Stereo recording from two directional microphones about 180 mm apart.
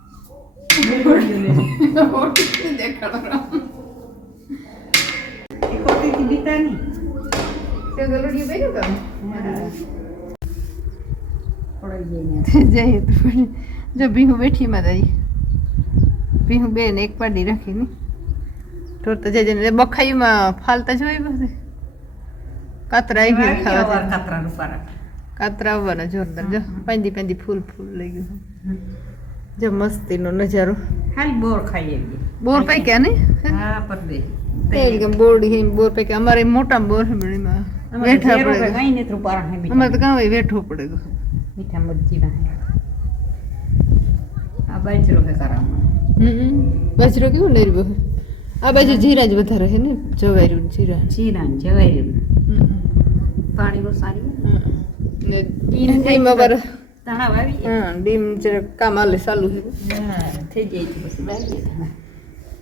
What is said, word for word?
જો ભીહું બેઠી માં દઈ ભીહું બેન એક પાડી રાખીને ઢોરતા જાય ને બખાઈમાં ફાલતા જોઈ બધે કાતરા આવી ગયું ખાવા કાતરા રૂપારા કાતરા આવવાના જોરદાર જો પાંદી પાંદી ફૂલ ફૂલ લઈ ગયું જો મસ્તીનો નજારો હાલ બોર ખાઈ આવી બોર પૈ કે ને હા પર દે તેલ કે બોરડી હે બોર પૈ કે અમારે મોટા બોર હે બડીમાં બેઠા પડે કઈ ને રૂપારા હે અમાર તો કાં બેઠો પડે મીઠા મરજીમાં આ બાજરો હે કરામાં હમ બાજરો કેવું લેરબો આ બાજુ જીરા જ વધારે હે ને જવાર્યું જીરા જીરા જવાર્યું પાણી બહુ સારી ને ડીમ પર તાણા વાવી હા ડીમ જરા કામ આલે ચાલુ હે હા થઈ જાય તો બસ વાવી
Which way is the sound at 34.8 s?
20° left (ahead or behind).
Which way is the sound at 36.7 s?
10° left (ahead or behind).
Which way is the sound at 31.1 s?
5° left (ahead or behind).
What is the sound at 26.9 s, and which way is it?
A man's voice, 30° left (ahead or behind).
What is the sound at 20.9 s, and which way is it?
A man's voice, 15° left (ahead or behind).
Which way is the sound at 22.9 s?
20° left (ahead or behind).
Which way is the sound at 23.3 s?
Centre (ahead or behind).